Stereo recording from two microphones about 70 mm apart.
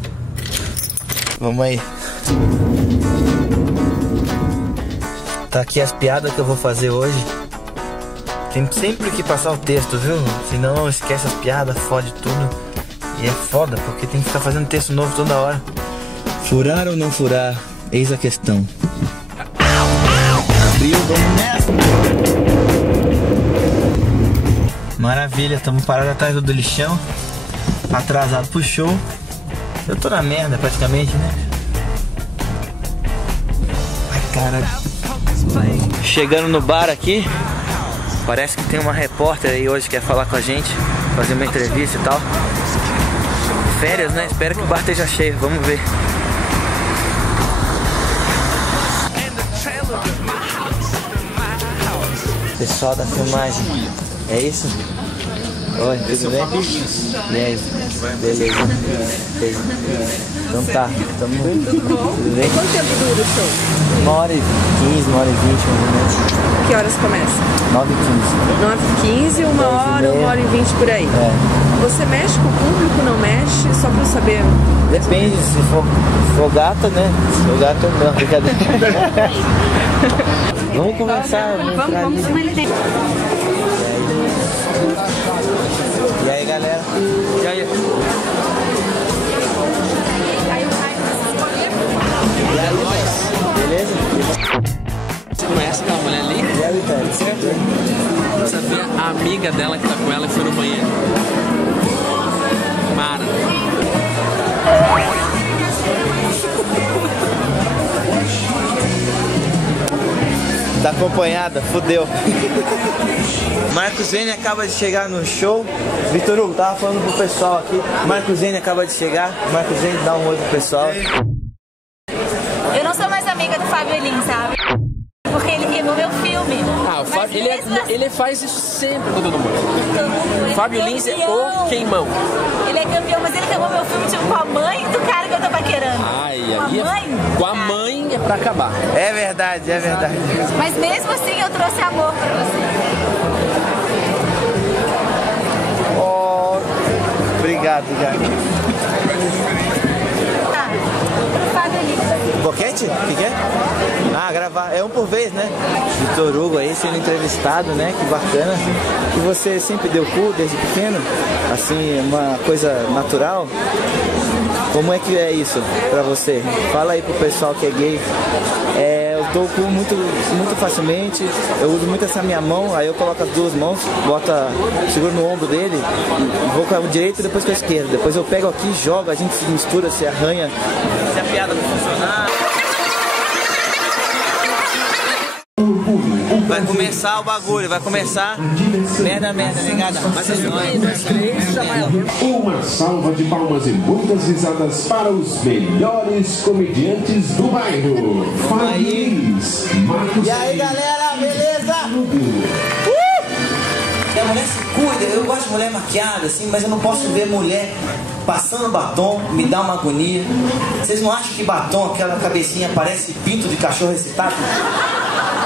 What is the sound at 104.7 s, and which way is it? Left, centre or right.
Music, centre.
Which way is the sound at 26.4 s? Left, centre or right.
Centre.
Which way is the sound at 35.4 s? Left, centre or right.
Centre.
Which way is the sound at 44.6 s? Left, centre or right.
Centre.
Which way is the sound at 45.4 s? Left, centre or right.
Centre.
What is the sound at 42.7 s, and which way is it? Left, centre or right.
Music, centre.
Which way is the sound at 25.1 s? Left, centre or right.
Centre.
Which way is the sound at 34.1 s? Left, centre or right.
Centre.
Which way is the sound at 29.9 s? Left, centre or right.
Right.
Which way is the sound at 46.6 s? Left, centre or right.
Centre.